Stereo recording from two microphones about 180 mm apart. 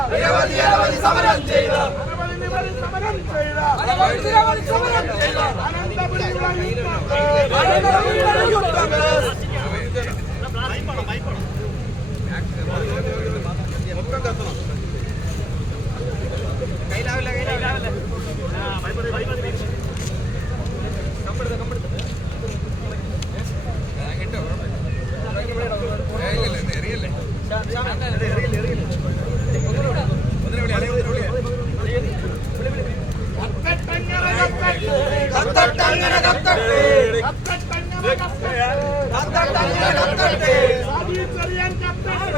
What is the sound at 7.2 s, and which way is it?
Speech, 5° left (ahead or behind).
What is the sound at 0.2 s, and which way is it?
Crowd, 5° right (ahead or behind).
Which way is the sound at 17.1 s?
Centre (ahead or behind).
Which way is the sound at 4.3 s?
15° left (ahead or behind).